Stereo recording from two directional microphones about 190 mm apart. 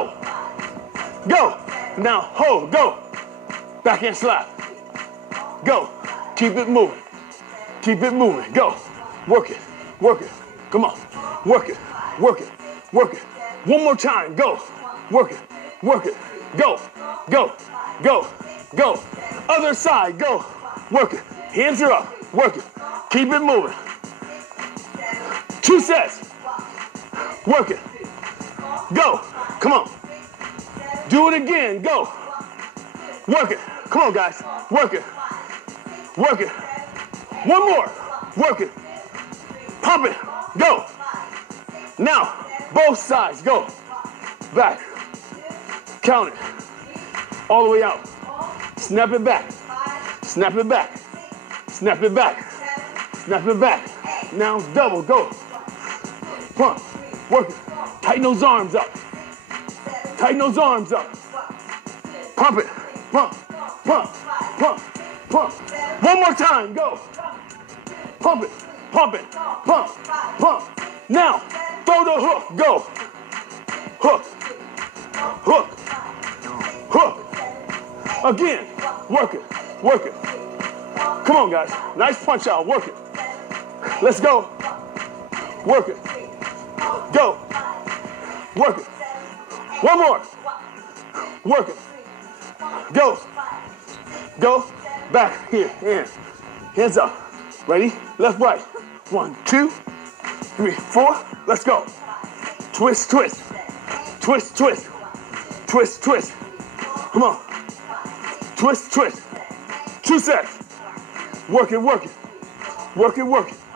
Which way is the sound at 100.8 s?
25° right (ahead or behind).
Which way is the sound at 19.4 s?
10° right (ahead or behind).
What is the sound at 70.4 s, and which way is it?
Music, 10° right (ahead or behind).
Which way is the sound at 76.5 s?
10° right (ahead or behind).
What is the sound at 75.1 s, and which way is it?
Music, 25° right (ahead or behind).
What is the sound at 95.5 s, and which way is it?
Speech, 10° right (ahead or behind).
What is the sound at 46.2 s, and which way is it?
Speech, 10° right (ahead or behind).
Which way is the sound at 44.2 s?
15° right (ahead or behind).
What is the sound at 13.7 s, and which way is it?
Speech, 10° right (ahead or behind).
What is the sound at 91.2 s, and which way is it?
Music, 10° right (ahead or behind).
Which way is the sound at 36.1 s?
10° right (ahead or behind).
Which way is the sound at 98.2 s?
20° right (ahead or behind).